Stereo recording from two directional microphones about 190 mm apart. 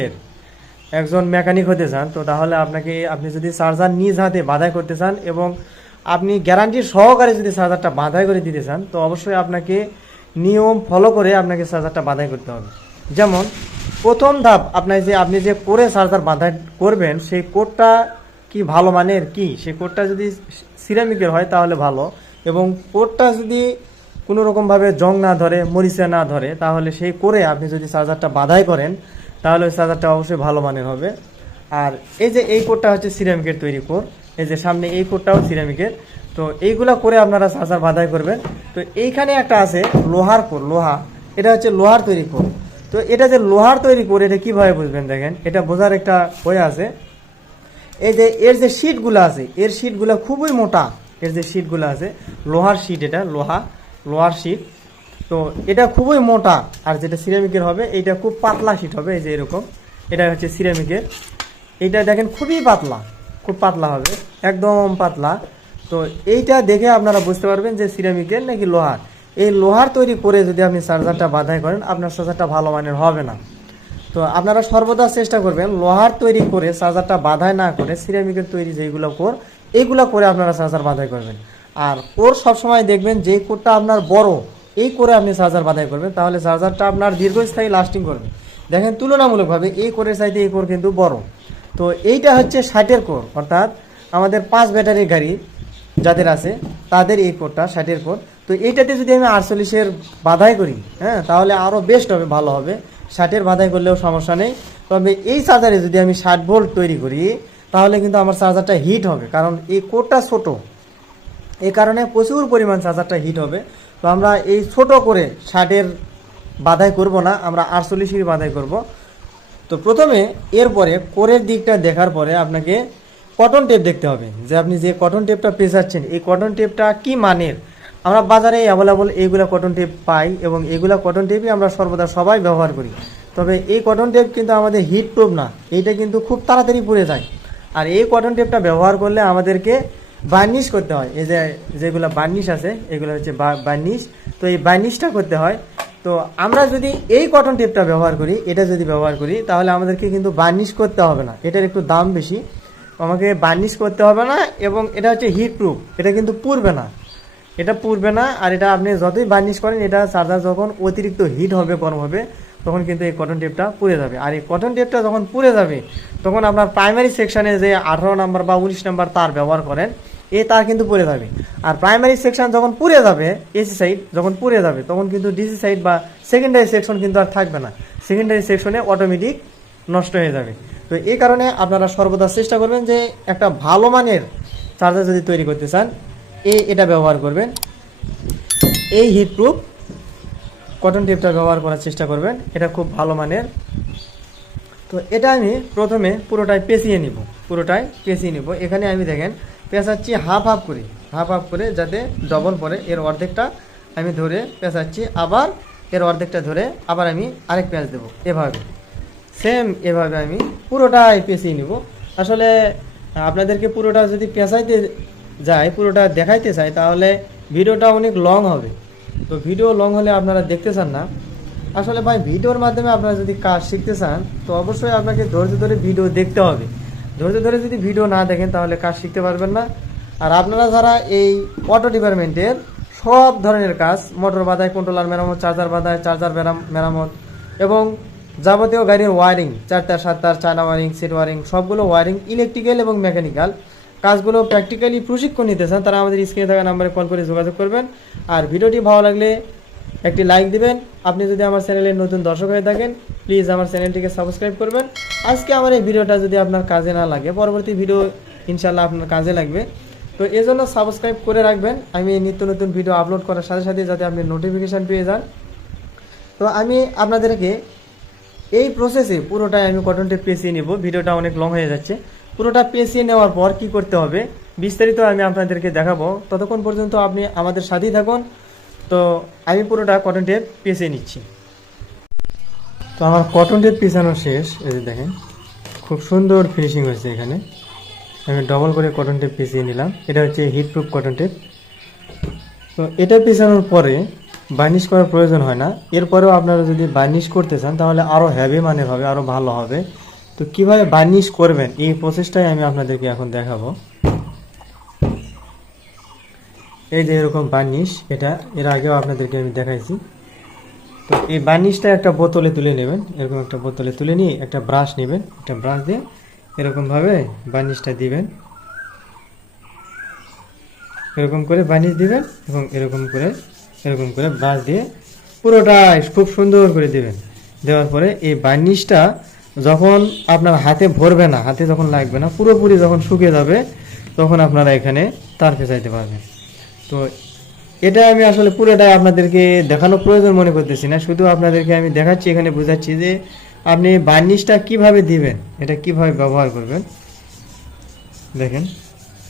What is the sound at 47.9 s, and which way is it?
Speech, 20° right (ahead or behind).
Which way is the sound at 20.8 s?
10° right (ahead or behind).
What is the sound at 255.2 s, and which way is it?
Speech, 25° left (ahead or behind).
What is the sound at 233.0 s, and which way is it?
A man's voice, 15° left (ahead or behind).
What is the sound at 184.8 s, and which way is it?
Speech, 10° right (ahead or behind).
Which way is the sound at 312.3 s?
30° left (ahead or behind).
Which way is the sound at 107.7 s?
30° right (ahead or behind).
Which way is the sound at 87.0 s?
5° right (ahead or behind).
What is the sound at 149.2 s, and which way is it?
A man's voice, centre (ahead or behind).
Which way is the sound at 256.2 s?
25° left (ahead or behind).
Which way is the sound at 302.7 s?
20° left (ahead or behind).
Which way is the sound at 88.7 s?
25° right (ahead or behind).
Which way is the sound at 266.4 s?
20° left (ahead or behind).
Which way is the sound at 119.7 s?
30° right (ahead or behind).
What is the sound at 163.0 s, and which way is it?
Speech, 5° right (ahead or behind).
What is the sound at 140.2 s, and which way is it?
A man's voice, 15° right (ahead or behind).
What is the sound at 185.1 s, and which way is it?
Speech, 25° right (ahead or behind).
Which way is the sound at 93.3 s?
15° right (ahead or behind).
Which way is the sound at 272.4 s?
25° left (ahead or behind).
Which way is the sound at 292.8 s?
30° left (ahead or behind).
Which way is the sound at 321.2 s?
40° left (ahead or behind).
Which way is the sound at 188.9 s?
30° right (ahead or behind).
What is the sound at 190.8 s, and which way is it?
Speech, 30° right (ahead or behind).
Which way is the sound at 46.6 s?
10° right (ahead or behind).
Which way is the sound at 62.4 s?
Centre (ahead or behind).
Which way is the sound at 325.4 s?
45° left (ahead or behind).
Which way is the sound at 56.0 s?
20° right (ahead or behind).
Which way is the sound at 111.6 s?
20° right (ahead or behind).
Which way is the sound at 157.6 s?
5° right (ahead or behind).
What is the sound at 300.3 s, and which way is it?
Speech, 30° left (ahead or behind).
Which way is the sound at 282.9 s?
25° left (ahead or behind).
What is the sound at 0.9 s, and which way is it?
A man's voice, centre (ahead or behind).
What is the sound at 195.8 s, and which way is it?
A man's voice, 5° right (ahead or behind).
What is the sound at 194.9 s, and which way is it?
Speech, 15° left (ahead or behind).